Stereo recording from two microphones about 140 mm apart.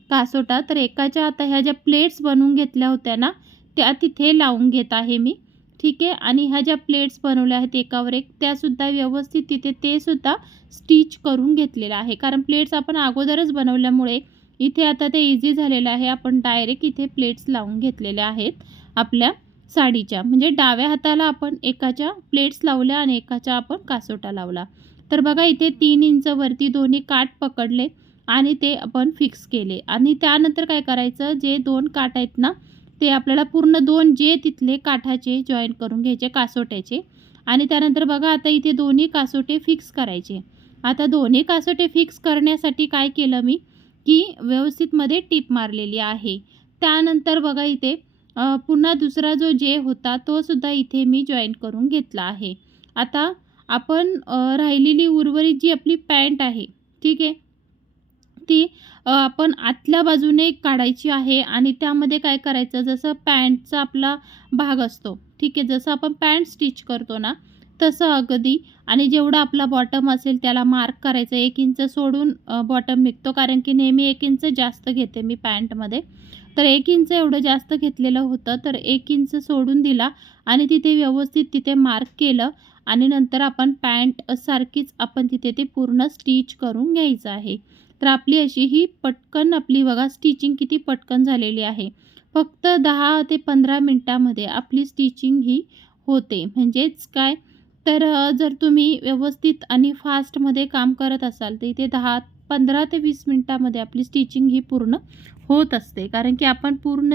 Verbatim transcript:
कासोटा. तर एकाच्या आता ह्या ज्या प्लेट्स बनवून घेतल्या होत्या ना त्या तिथे लावून घेत आहे मी. ठीक आहे. आणि ह्या ज्या प्लेट्स बनवल्या आहेत एकावर एक त्यासुद्धा व्यवस्थित तिथे ते सुद्धा स्टिच करून घेतलेलं आहे. कारण प्लेट्स आपण अगोदरच बनवल्यामुळे इथे आता ते इझी झालेलं आहे. आपण डायरेक्ट इथे प्लेट्स लावून घेतलेल्या आहेत आपल्या साडीच्या. म्हणजे डाव्या हाताला आपण एकाच्या प्लेट्स लावल्या आणि एकाच्या आपण कासोटा लावला. तर बघा इथे तीन इंचवरती दोन्ही काठ पकडले आणि ते आपण फिक्स केले. आणि त्यानंतर काय करायचं, जे दोन काठ आहेत ना ते आपल्याला पूर्ण दोन जे तिथले काठाचे जॉईन करून घ्यायचे कासोट्याचे. आणि त्यानंतर बघा आता इथे दोन्ही कासोटे फिक्स करायचे. आता दोन्ही कासोटे फिक्स करण्यासाठी काय केलं मी की व्यवस्थितमध्ये टीप मारलेली आहे. त्यानंतर बघा इथे पुन्हा दुसरा जो जे होता तो सुद्धा इथे मी जॉईन करून घेतला आहे. आता आपण राहिलेली उर्वरित जी आपली पॅन्ट आहे ठीक आहे ती आपण आतल्या बाजूने काढायची आहे. आणि त्यामध्ये काय करायचं, जसं पॅन्टचा आपला भाग असतो ठीक आहे, जसं आपण पॅन्ट स्टिच करतो ना तसं अगदी. आणि जेवढा आपला बॉटम असेल त्याला मार्क करायचं. एक इंच सोडून बॉटम निघतो कारण की नेहमी एक इंच जास्त घेते मी पॅन्टमध्ये. तर एक इंच एवढं जास्त घेतलेलं होतं तर एक इंच सोडून दिला आणि तिथे व्यवस्थित तिथे मार्क केलं. आणि नंतर आपण पॅन्ट सारखीच आपण तिथे ते पूर्ण स्टिच करून घ्यायचं आहे. तर आपली अशी ही पटकन आपली बघा स्टिचिंग किती पटकन झालेली आहे. फक्त दहा ते पंधरा मिनटामध्ये आपली स्टिचिंग ही होते. म्हणजेच काय तर जर तुम्ही व्यवस्थित आणि फास्टमध्ये काम करत असाल तर इथे दहा पंधरा ते वीस मिनटामध्ये आपली स्टिचिंग ही पूर्ण होत असते. कारण की आपण पूर्ण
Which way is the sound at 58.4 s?
30° right (ahead or behind).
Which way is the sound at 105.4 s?
15° right (ahead or behind).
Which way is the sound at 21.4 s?
30° right (ahead or behind).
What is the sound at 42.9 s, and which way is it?
A woman's voice, 30° right (ahead or behind).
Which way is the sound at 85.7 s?
25° right (ahead or behind).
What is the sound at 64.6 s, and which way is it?
A woman's voice, 30° right (ahead or behind).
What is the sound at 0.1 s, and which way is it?
A woman's voice, 20° right (ahead or behind).